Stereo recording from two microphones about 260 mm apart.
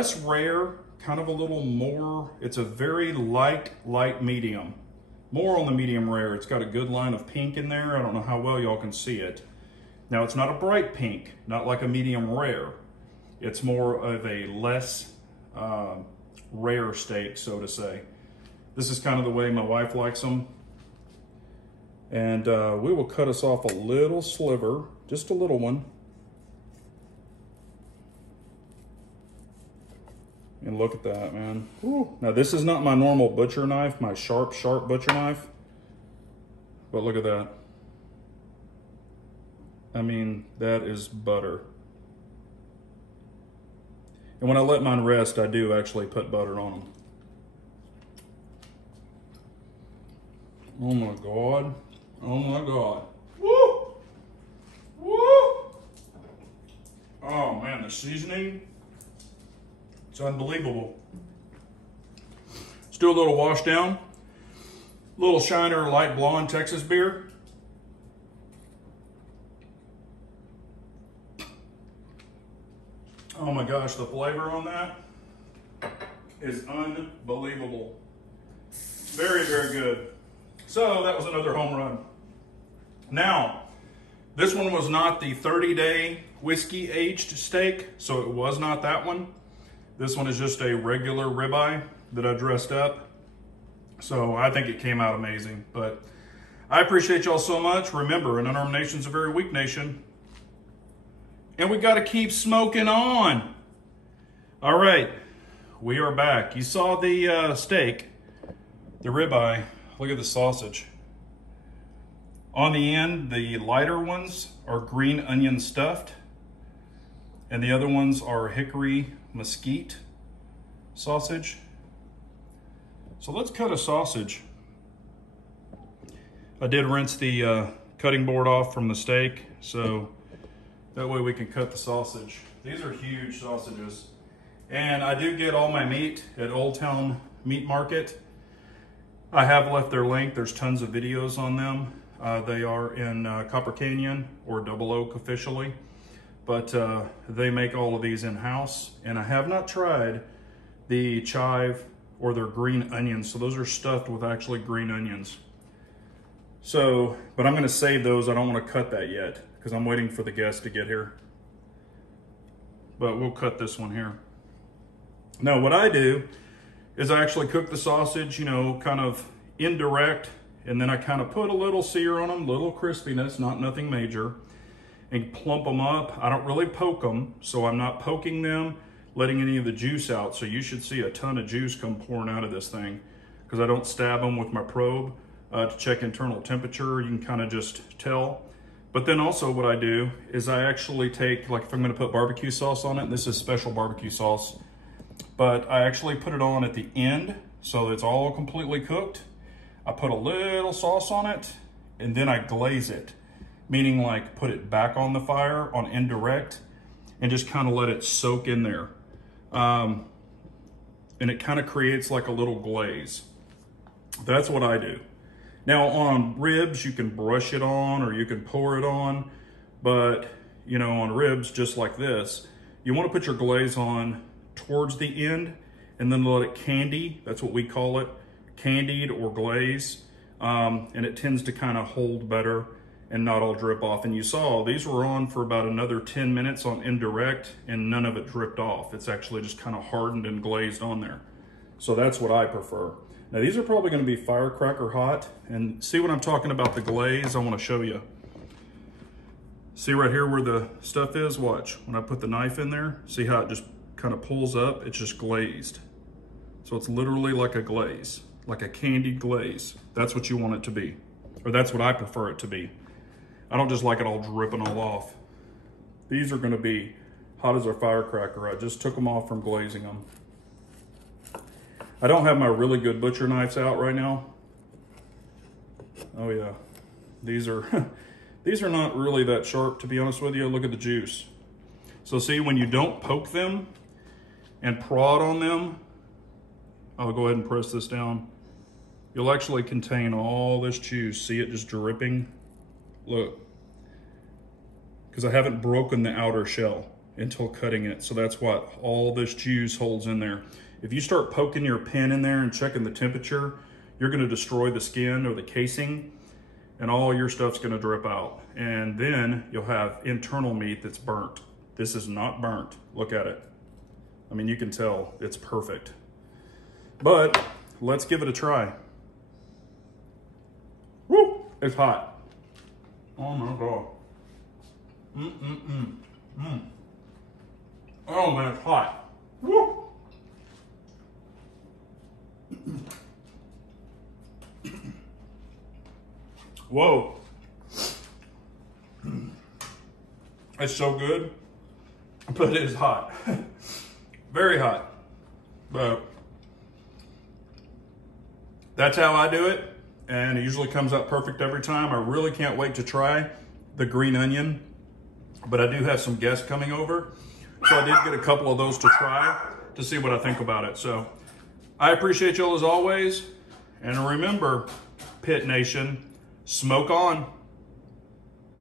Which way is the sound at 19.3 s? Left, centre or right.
Centre.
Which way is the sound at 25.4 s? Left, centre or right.
Centre.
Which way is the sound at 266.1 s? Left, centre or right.
Centre.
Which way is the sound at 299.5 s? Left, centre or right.
Centre.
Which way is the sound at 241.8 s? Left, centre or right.
Right.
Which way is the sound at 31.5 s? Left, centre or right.
Centre.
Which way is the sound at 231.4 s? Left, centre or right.
Centre.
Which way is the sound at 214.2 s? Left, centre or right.
Centre.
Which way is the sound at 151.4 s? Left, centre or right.
Centre.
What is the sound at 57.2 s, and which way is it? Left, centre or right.
A man's voice, centre.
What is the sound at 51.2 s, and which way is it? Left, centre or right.
A man's voice, right.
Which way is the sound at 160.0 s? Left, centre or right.
Centre.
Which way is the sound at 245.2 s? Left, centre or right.
Centre.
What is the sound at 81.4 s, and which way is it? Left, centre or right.
A man's voice, centre.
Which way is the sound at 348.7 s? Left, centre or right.
Centre.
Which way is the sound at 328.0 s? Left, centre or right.
Centre.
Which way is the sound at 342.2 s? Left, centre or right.
Centre.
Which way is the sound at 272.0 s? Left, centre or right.
Centre.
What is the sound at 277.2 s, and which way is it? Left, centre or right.
Speech, centre.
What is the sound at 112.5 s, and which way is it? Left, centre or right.
A man's voice, centre.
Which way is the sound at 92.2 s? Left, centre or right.
Centre.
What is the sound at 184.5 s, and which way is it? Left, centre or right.
Speech, centre.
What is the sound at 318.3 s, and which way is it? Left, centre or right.
Speech, centre.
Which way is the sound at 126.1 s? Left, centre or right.
Centre.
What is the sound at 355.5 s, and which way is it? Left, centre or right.
A man's voice, centre.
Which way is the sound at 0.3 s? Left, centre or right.
Centre.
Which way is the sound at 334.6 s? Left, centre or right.
Centre.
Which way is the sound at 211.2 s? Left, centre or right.
Centre.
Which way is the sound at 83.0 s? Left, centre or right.
Centre.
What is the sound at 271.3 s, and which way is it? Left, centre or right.
Chopping, centre.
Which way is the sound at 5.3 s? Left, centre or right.
Centre.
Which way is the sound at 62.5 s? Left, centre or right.
Centre.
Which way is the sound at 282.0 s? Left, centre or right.
Centre.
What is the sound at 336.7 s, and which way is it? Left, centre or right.
Speech, right.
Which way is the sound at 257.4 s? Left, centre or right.
Centre.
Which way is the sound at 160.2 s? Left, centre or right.
Centre.